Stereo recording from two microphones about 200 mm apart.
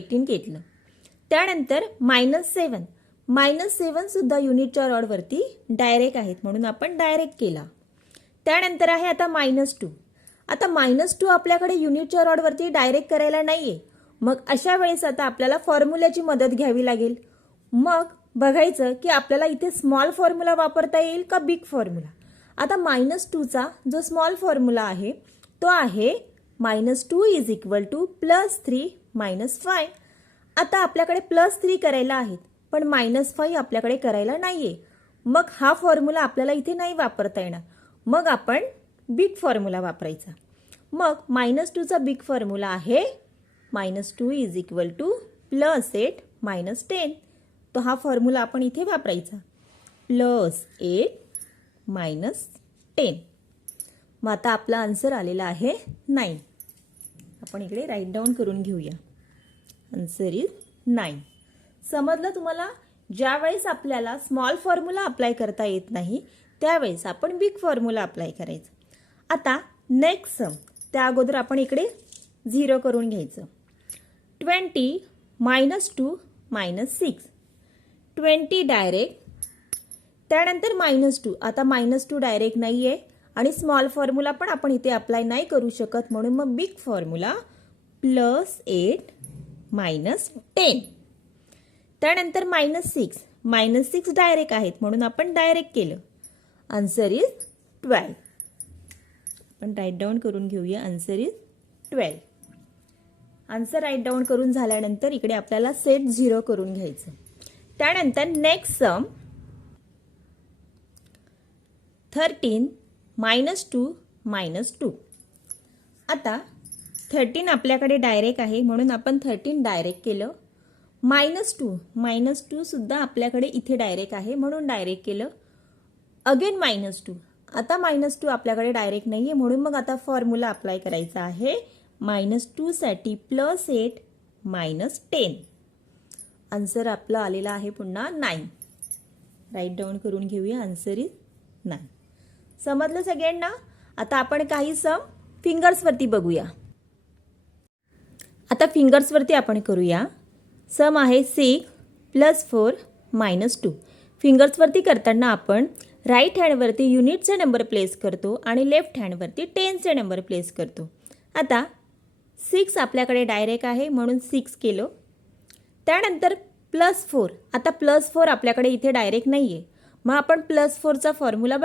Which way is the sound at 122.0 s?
25° left (ahead or behind).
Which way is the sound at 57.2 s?
5° right (ahead or behind).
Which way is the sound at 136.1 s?
15° left (ahead or behind).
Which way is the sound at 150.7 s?
Centre (ahead or behind).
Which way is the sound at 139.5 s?
20° right (ahead or behind).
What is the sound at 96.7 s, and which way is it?
A woman's voice, 20° left (ahead or behind).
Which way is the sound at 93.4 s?
35° left (ahead or behind).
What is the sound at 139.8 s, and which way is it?
Speech, 30° right (ahead or behind).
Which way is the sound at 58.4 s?
35° right (ahead or behind).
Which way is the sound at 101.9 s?
5° right (ahead or behind).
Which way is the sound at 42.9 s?
Centre (ahead or behind).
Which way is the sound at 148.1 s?
Centre (ahead or behind).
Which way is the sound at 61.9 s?
10° left (ahead or behind).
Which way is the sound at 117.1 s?
30° left (ahead or behind).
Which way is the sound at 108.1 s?
5° left (ahead or behind).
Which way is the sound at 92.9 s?
20° left (ahead or behind).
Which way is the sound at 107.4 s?
5° left (ahead or behind).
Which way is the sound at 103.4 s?
10° left (ahead or behind).